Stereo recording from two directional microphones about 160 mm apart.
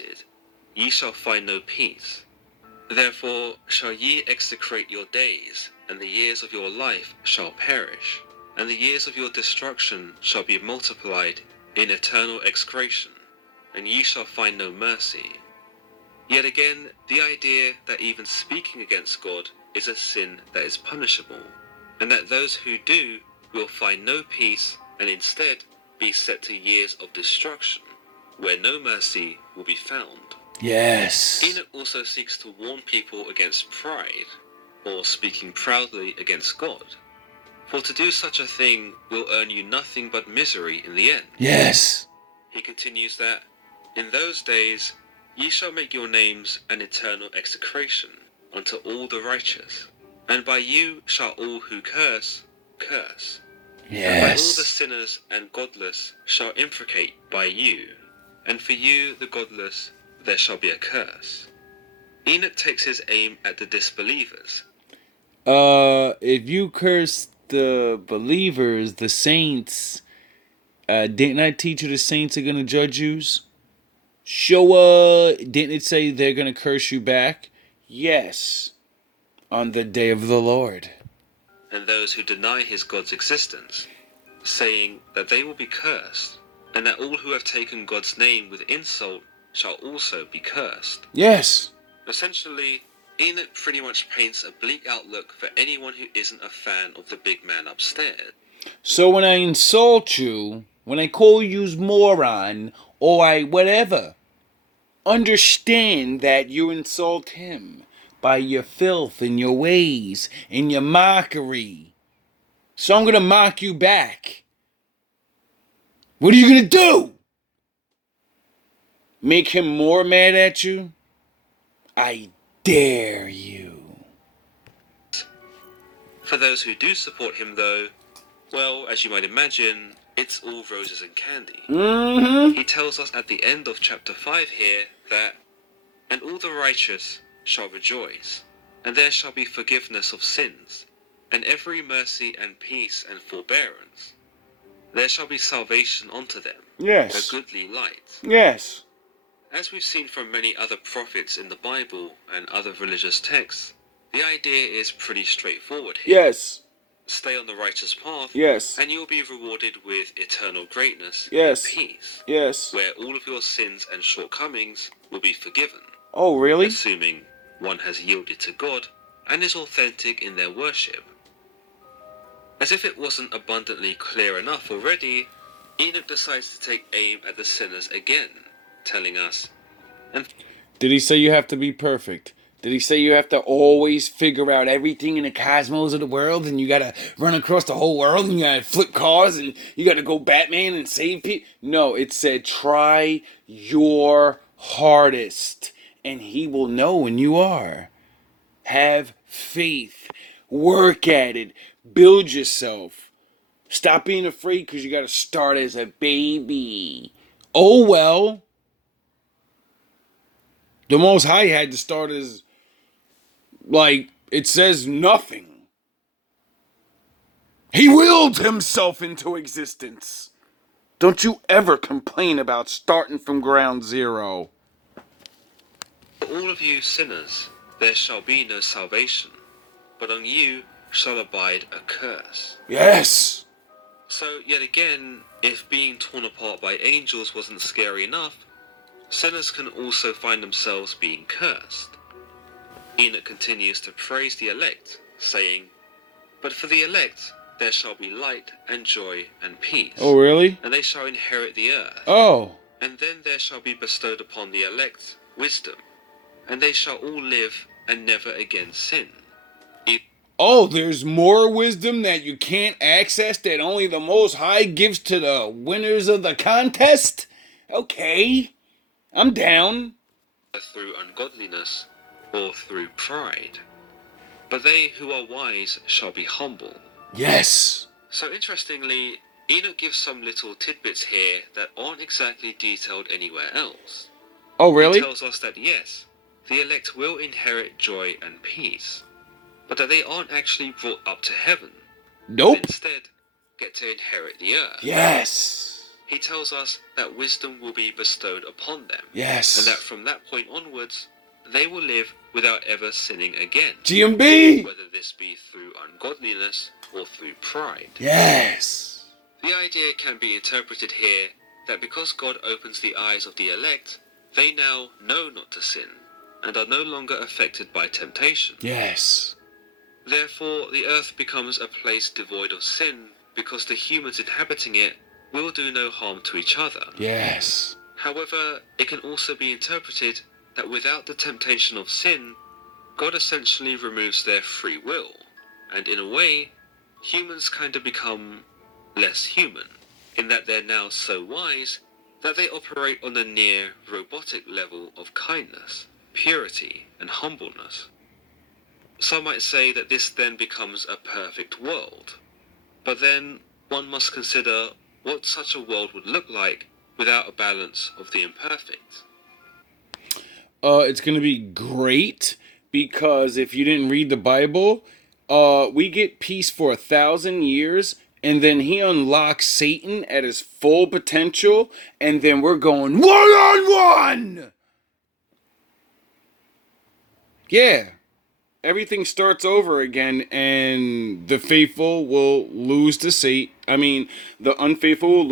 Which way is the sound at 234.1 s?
30° left (ahead or behind).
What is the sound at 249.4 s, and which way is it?
A man's voice, 30° left (ahead or behind).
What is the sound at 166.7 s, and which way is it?
Speech, 35° left (ahead or behind).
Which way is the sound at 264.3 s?
40° right (ahead or behind).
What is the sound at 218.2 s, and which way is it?
Speech, 35° right (ahead or behind).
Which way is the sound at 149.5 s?
35° left (ahead or behind).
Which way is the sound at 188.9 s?
55° right (ahead or behind).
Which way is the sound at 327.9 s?
30° left (ahead or behind).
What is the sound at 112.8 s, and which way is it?
Speech, 55° right (ahead or behind).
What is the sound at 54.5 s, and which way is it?
Speech, 30° left (ahead or behind).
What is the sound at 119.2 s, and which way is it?
Speech, 60° right (ahead or behind).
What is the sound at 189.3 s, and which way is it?
Speech, 30° right (ahead or behind).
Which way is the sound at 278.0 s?
30° left (ahead or behind).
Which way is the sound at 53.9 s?
65° right (ahead or behind).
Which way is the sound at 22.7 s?
30° left (ahead or behind).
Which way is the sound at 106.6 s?
35° right (ahead or behind).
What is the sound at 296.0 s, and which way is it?
A man's voice, 30° left (ahead or behind).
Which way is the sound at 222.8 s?
15° right (ahead or behind).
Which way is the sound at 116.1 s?
55° right (ahead or behind).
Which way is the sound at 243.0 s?
30° left (ahead or behind).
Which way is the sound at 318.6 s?
50° right (ahead or behind).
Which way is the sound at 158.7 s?
30° left (ahead or behind).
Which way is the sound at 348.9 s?
30° left (ahead or behind).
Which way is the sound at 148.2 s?
50° right (ahead or behind).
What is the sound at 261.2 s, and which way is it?
Speech, 50° right (ahead or behind).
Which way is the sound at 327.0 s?
50° right (ahead or behind).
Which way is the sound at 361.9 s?
70° right (ahead or behind).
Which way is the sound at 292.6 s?
30° left (ahead or behind).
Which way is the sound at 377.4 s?
55° right (ahead or behind).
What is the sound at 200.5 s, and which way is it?
Speech, 45° right (ahead or behind).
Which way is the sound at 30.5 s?
65° right (ahead or behind).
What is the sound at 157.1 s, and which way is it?
Speech, 35° left (ahead or behind).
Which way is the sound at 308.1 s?
55° right (ahead or behind).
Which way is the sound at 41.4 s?
70° right (ahead or behind).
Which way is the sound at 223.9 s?
30° right (ahead or behind).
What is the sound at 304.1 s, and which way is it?
Speech, 50° right (ahead or behind).